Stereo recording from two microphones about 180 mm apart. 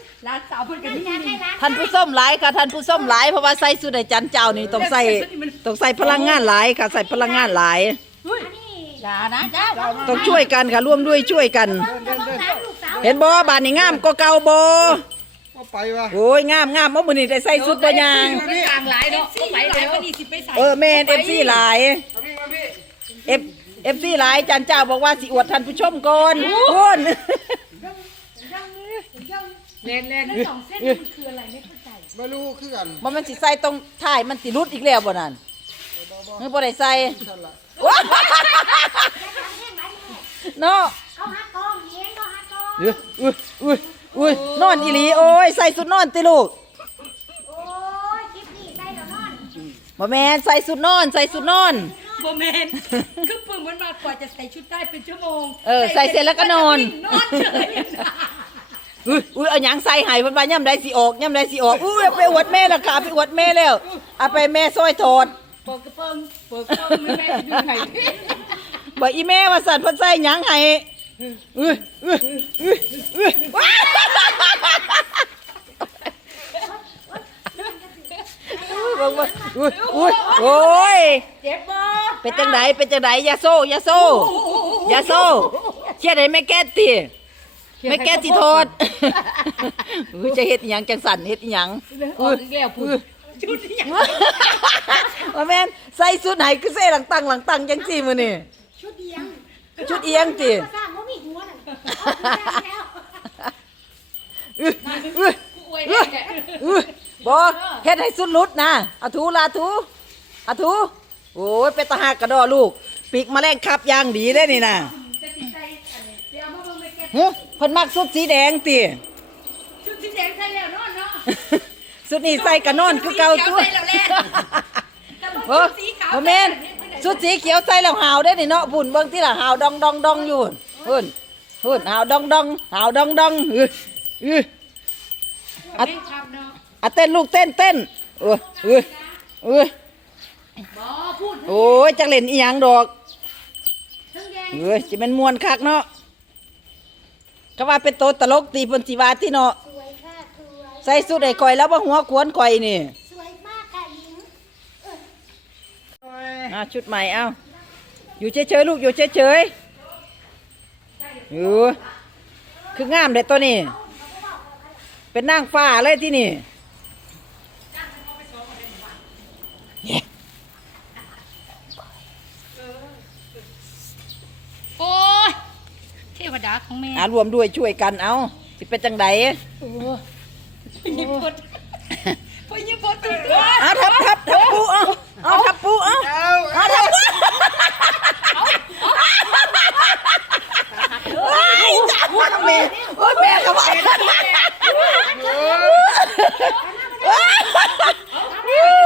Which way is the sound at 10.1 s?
5° right (ahead or behind).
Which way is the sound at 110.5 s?
5° left (ahead or behind).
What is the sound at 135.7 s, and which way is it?
A woman's voice, 40° left (ahead or behind).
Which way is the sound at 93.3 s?
45° left (ahead or behind).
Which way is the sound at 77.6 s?
20° left (ahead or behind).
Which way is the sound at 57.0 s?
50° left (ahead or behind).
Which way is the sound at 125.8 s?
35° left (ahead or behind).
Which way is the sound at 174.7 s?
30° left (ahead or behind).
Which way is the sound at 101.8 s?
Centre (ahead or behind).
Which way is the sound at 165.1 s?
5° right (ahead or behind).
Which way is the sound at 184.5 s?
15° right (ahead or behind).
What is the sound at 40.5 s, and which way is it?
A woman's voice, 5° right (ahead or behind).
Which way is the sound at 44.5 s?
5° right (ahead or behind).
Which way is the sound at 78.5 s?
5° right (ahead or behind).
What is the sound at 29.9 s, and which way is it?
Speech, 50° left (ahead or behind).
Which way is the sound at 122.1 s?
10° right (ahead or behind).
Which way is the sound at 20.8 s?
10° right (ahead or behind).